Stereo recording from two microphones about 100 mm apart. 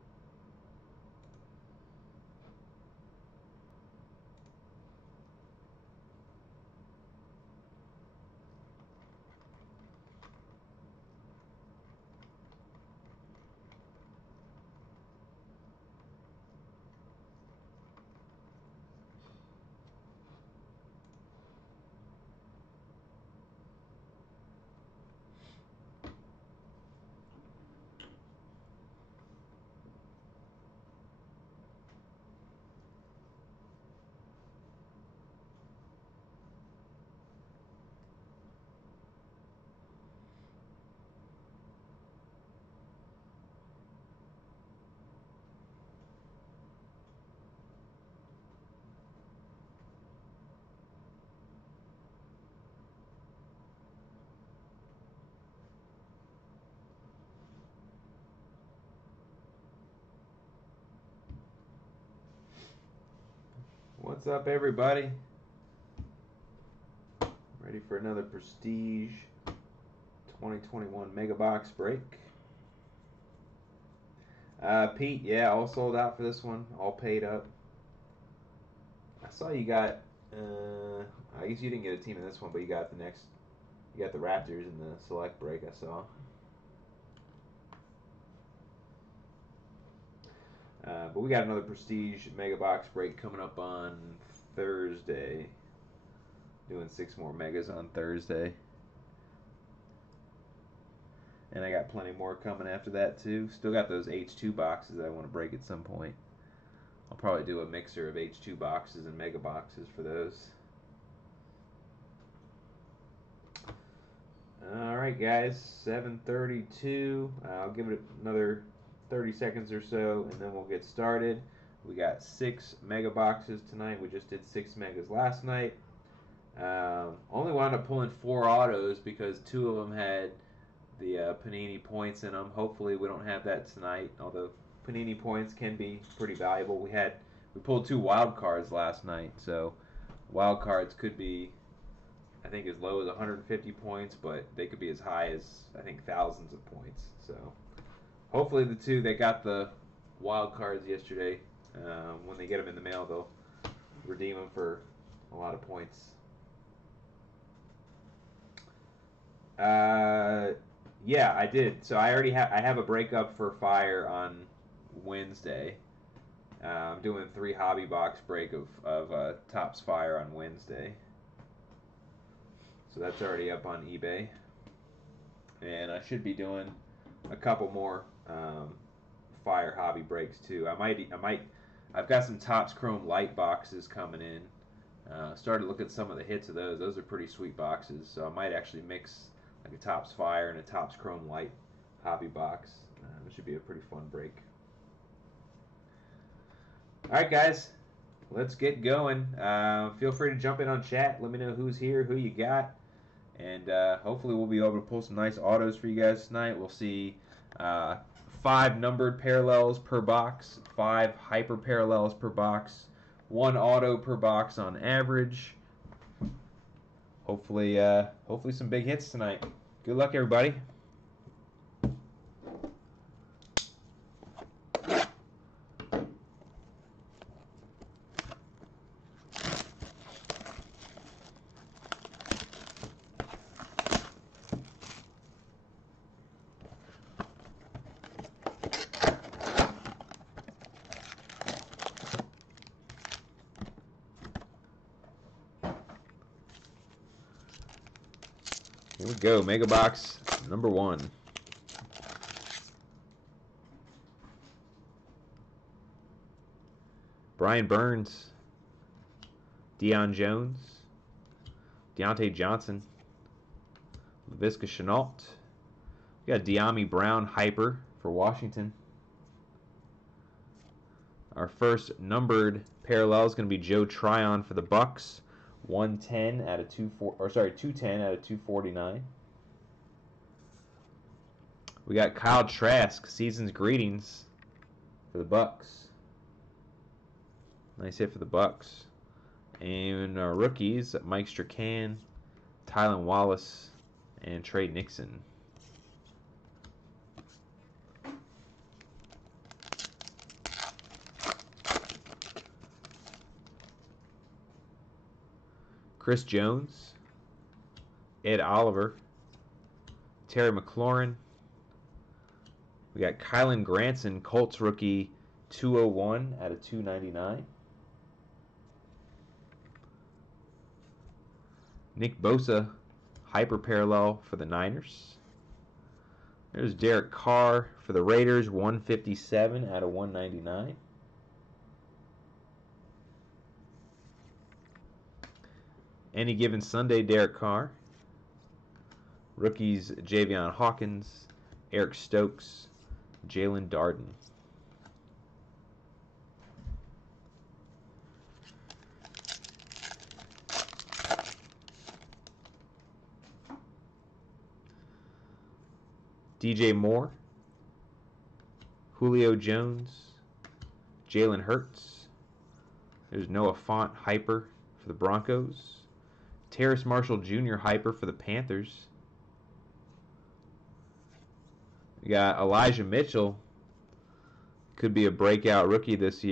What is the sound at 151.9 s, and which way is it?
Music, 30° right (ahead or behind).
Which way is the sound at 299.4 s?
Centre (ahead or behind).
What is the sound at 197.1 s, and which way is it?
Speech, 30° right (ahead or behind).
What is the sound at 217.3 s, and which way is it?
Speech, centre (ahead or behind).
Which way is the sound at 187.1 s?
15° right (ahead or behind).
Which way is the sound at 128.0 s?
Centre (ahead or behind).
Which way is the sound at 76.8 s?
20° right (ahead or behind).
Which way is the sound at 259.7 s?
5° right (ahead or behind).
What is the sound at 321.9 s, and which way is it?
Speech, centre (ahead or behind).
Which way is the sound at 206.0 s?
Centre (ahead or behind).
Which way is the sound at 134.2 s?
30° right (ahead or behind).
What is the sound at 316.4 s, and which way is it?
Speech, 35° right (ahead or behind).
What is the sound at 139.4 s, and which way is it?
Speech, 15° right (ahead or behind).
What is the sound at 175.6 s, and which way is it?
Speech, centre (ahead or behind).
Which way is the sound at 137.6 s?
5° right (ahead or behind).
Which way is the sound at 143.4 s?
25° right (ahead or behind).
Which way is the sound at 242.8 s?
Centre (ahead or behind).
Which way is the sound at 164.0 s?
25° right (ahead or behind).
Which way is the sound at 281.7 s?
5° left (ahead or behind).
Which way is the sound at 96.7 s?
25° right (ahead or behind).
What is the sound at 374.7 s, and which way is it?
Speech, centre (ahead or behind).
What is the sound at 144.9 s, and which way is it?
Speech, centre (ahead or behind).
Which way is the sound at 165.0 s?
Centre (ahead or behind).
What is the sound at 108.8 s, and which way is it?
Speech, 30° right (ahead or behind).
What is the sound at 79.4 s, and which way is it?
Speech, 30° right (ahead or behind).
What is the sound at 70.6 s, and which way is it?
Speech, 30° right (ahead or behind).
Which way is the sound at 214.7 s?
20° right (ahead or behind).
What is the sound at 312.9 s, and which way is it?
Speech, 5° right (ahead or behind).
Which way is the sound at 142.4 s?
20° right (ahead or behind).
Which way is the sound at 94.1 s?
30° right (ahead or behind).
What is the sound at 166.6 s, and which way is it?
Speech, 30° right (ahead or behind).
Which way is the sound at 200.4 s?
30° right (ahead or behind).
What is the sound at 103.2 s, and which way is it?
Speech, 5° right (ahead or behind).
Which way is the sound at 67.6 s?
25° right (ahead or behind).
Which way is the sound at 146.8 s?
25° right (ahead or behind).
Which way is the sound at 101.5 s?
25° right (ahead or behind).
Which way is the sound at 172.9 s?
30° right (ahead or behind).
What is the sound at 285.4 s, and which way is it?
Speech, 35° right (ahead or behind).